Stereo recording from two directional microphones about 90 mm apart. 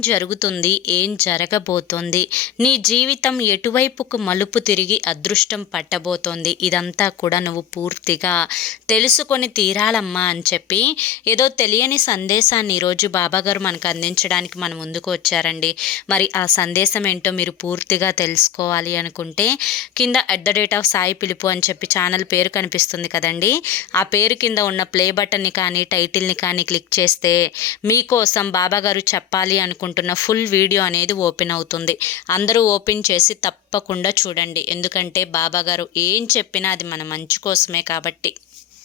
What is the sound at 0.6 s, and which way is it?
Speech, 15° left (ahead or behind).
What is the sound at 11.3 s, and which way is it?
Speech, 30° left (ahead or behind).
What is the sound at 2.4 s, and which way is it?
Speech, 5° left (ahead or behind).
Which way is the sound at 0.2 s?
35° left (ahead or behind).